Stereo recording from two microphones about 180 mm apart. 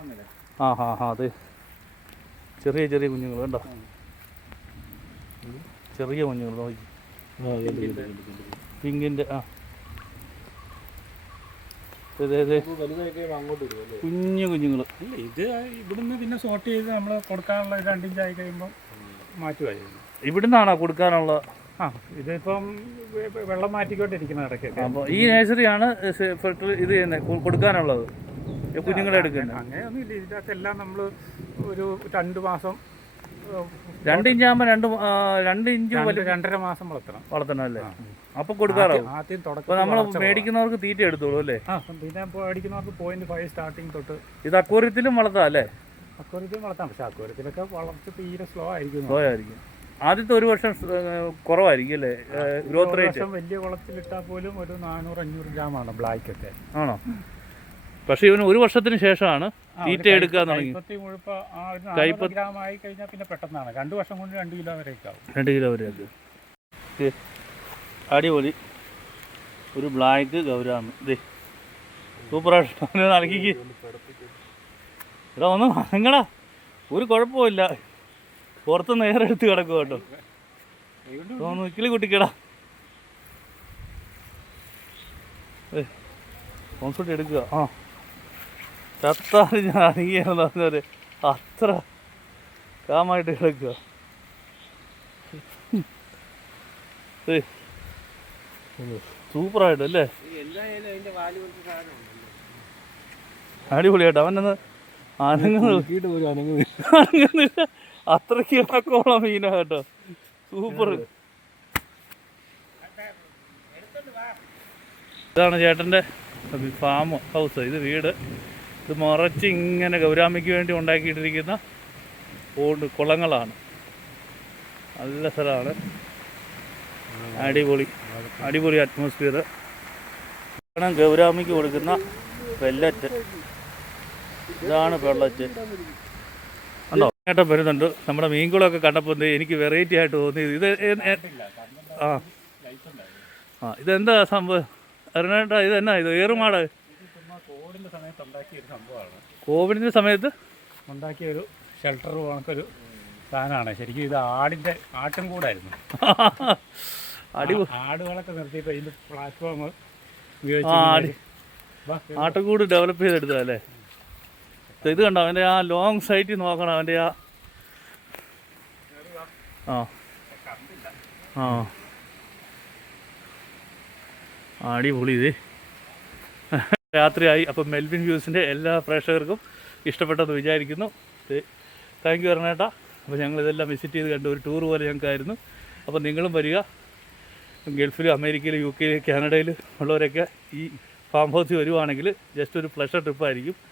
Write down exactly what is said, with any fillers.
ആ ഹാ ഹാ അതെ, ചെറിയ ചെറിയ കുഞ്ഞുങ്ങൾ കണ്ടോ, ചെറിയ കുഞ്ഞുങ്ങൾ നോക്കി, പിങ്കിൻ്റെ. ആ കുഞ്ഞു കുഞ്ഞുങ്ങൾ. ഇത് ഇവിടുന്ന് പിന്നെ സോർട്ട് ചെയ്ത് നമ്മൾ കൊടുക്കാനുള്ള രണ്ടിഞ്ചായി കഴിയുമ്പോൾ മാറ്റുമായി. ഇവിടുന്നാണോ കൊടുക്കാനുള്ള? ആ ഇതിപ്പം വെള്ളം മാറ്റിക്കൊണ്ടിരിക്കുന്നത് ഇടയ്ക്കൊക്കെ. അപ്പോൾ ഈ നേഴ്സറിയാണ് ഇത് ചെയ്യുന്നത്, കൊടുക്കാനുള്ളത്, കുഞ്ഞുങ്ങളെ എടുക്കുന്നത്? അങ്ങനെയൊന്നുമില്ല, ഇതിനകത്തെല്ലാം നമ്മൾ ഒരു രണ്ട് മാസം രണ്ട് ഇഞ്ചാകുമ്പോൾ രണ്ട് രണ്ട് ഇഞ്ച് രണ്ടര മാസം വളർത്തണം വളർത്തണം അല്ലേ? അപ്പോൾ കൊടുക്കാറാവും ആദ്യം തുടക്കം. നമ്മൾ മേടിക്കുന്നവർക്ക് തീറ്റ എടുത്തോളൂ അല്ലേ? ആ പിന്നെ മേടിക്കുന്നവർക്ക് പോയിന്റ് ഫൈവ് സ്റ്റാർട്ടിങ് തൊട്ട്. ഇത് അക്വേറിയത്തിലും വളർത്താം അല്ലേ? അക്വേറിയത്തിലും വളർത്താം, പക്ഷേ അക്വേറിയത്തിലൊക്കെ വളർച്ച തീരെ സ്ലോ ആയിരിക്കും. സ്ലോ ആയിരിക്കും ആദ്യത്തെ ഒരു വർഷം കുറവായിരിക്കും അല്ലേ ഗ്രോത്ത് റേറ്റ്? വലിയ കുളത്തിലിട്ടാൽ പോലും ഒരു നാനൂറ് അഞ്ഞൂറ് ഗ്രാമാണ് ബ്ലാക്കൊക്കെ. ആണോ? പക്ഷേ ഇവന് ഒരു വർഷത്തിന് ശേഷമാണ് തീറ്റ എടുക്കാൻ തുടങ്ങി. ഗ്രാമായി കഴിഞ്ഞാൽ പിന്നെ പെട്ടെന്നാണ്, രണ്ട് വർഷം കൊണ്ട് രണ്ട് കിലോ വരെയൊക്കെ ആവും. രണ്ട് കിലോ വരെയൊക്കെ അടിപൊളി ഒരു ബ്ലാക്ക് ഗൗരാമി. ഇതേ സൂപ്പറായിട്ട് നൽകിക്ക്. എടാ ഒന്ന് നിങ്ങളാ, ഒരു കുഴപ്പമില്ല, പുറത്ത് നേരെ എടുത്ത് കിടക്കും കേട്ടോ. ഒന്ന് കിളി കുട്ടിക്കടാ, ഏ കോൺസെപ്റ്റ് എടുക്കുക. ആ ചത്താറ് ഞാൻ അണിയെന്ന് പറഞ്ഞവര് അത്ര കാമായിട്ട് കിടക്കുക. സൂപ്പറായിട്ട് അല്ലേ, അടിപൊളിയായിട്ട്. അവനൊന്ന് അനങ്ങുന്നില്ല, അനങ്ങുന്നില്ല, അത്രയ്ക്ക് ഇണക്കോളം മീനാ കേട്ടോ. സൂപ്പർ. ഇതാണ് ചേട്ടൻ്റെ ഫാം ഹൗസ്, ഇത് വീട്. ഇത് മറച്ച് ഇങ്ങനെ ഗൗരാമിക്ക് വേണ്ടി ഉണ്ടാക്കിയിട്ടിരിക്കുന്ന ഓട് കുളങ്ങളാണ്. നല്ല സ്ഥലമാണ്, അടിപൊളി അടിപൊളി അറ്റ്മോസ്ഫിയർ. ഗൗരാമിക്ക് കൊടുക്കുന്ന പെല്ലറ്റ്, ഇതാണ് പെള്ളറ്റ്. ഉണ്ടോ ഏട്ടൻ വരുന്നുണ്ട്. നമ്മുടെ മീൻകുളമൊക്കെ കണ്ടപ്പോൾ എനിക്ക് വെറൈറ്റി ആയിട്ട് തോന്നിയത് ഇത്. ആ ആ ഇതെന്താ സംഭവം അറിഞ്ഞേട്ടാ? ഇത് എന്നാ ഇത് ഏറുമാട്? കോവിഡിൻ്റെ സമയത്ത് ഉണ്ടാക്കിയ ഒരു സംഭവമാണ്. കോവിഡിൻ്റെ സമയത്ത് ഉണ്ടാക്കിയ ഒരു ഷെൽട്ടർ കണക്കൊരു സാധനമാണ്. ശരിക്കും ഇത് ആടിൻ്റെ ആട്ടും കൂടായിരുന്നു. അടി ആടുകളൊക്കെ നിർത്തിയപ്പോൾ ഇതിൻ്റെ പ്ലാറ്റ്ഫോം ഉപയോഗിച്ച് ആട്ടുകൂട് ഡെവലപ്പ് ചെയ്തെടുത്തതല്ലേ? ഇത് കണ്ടോ അവൻ്റെ ആ ലോങ് സൈറ്റിൽ നോക്കണം, അവൻ്റെ ആ ആ ആ അടിപൊളി. ഇത് രാത്രിയായി. അപ്പം മെൽവിൻ വ്യൂസിൻ്റെ എല്ലാ പ്രേക്ഷകർക്കും ഇഷ്ടപ്പെട്ടെന്ന് വിചാരിക്കുന്നു. Thank you അരുണേട്ടാ. അപ്പോൾ ഞങ്ങളിതെല്ലാം വിസിറ്റ് ചെയ്ത് കണ്ട ഒരു ടൂർ പോലെ ഞങ്ങൾക്കായിരുന്നു. അപ്പോൾ നിങ്ങളും വരിക. ഗൾഫിൽ, അമേരിക്കയിൽ, യു കെയിൽ, കാനഡയിൽ ഉള്ളവരൊക്കെ ഈ ഫാം ഹൗസിൽ വരുവാണെങ്കിൽ ജസ്റ്റ് ഒരു പ്ലഷർ ട്രിപ്പായിരിക്കും.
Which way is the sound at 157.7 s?
30° left (ahead or behind).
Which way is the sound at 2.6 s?
5° right (ahead or behind).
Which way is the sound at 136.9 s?
Centre (ahead or behind).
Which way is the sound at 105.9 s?
40° left (ahead or behind).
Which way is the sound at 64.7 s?
20° right (ahead or behind).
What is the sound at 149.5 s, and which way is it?
Speech, 5° right (ahead or behind).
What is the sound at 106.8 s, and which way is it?
Speech, 5° right (ahead or behind).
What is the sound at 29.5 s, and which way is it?
Speech, 15° right (ahead or behind).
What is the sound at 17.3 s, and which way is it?
Speech, 25° right (ahead or behind).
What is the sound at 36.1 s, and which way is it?
Speech, 10° right (ahead or behind).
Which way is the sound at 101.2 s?
50° right (ahead or behind).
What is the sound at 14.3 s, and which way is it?
Speech, centre (ahead or behind).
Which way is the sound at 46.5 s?
10° right (ahead or behind).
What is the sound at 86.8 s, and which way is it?
Speech, centre (ahead or behind).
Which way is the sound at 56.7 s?
15° left (ahead or behind).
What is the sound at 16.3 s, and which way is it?
Speech, 80° right.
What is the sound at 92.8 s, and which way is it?
Speech, centre (ahead or behind).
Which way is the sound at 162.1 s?
10° right (ahead or behind).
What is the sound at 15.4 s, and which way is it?
Speech, 50° right (ahead or behind).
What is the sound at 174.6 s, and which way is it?
Speech, centre (ahead or behind).